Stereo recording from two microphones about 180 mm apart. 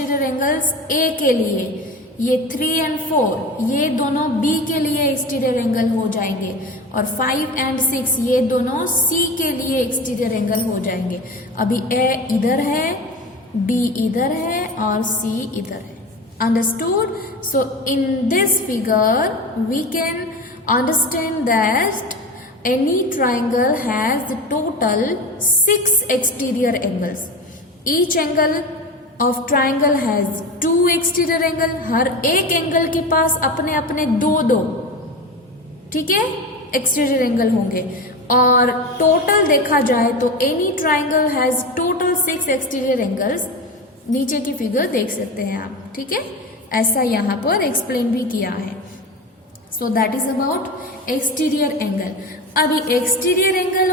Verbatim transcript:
Major angles ए के लिए, ये थ्री एंड फोर ये दोनों बी के लिए एक्सटीरियर एंगल हो जाएंगे, और फाइव एंड सिक्स ये दोनों सी के लिए एक्सटीरियर एंगल हो जाएंगे। अभी ए इधर है, बी इधर है और सी इधर है। Understood? So in this figure we can understand that any triangle has the total six exterior angles. Each angle of triangle has two exterior angle. हर एक एंगल के पास अपने अपने दो दो, ठीक है, एक्सटीरियर एंगल होंगे। और टोटल देखा जाए तो any triangle has total six exterior angles. नीचे की फिगर देख सकते हैं आप, ठीक है, ऐसा यहाँ पर एक्सप्लेन भी किया है। So that is about exterior angle. अभी एक्सटीरियर एंगल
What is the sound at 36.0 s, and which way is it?
A woman's voice, 50° left (ahead or behind).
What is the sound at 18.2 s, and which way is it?
A woman's voice, 55° left (ahead or behind).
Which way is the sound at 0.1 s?
50° left (ahead or behind).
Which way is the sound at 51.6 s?
55° left (ahead or behind).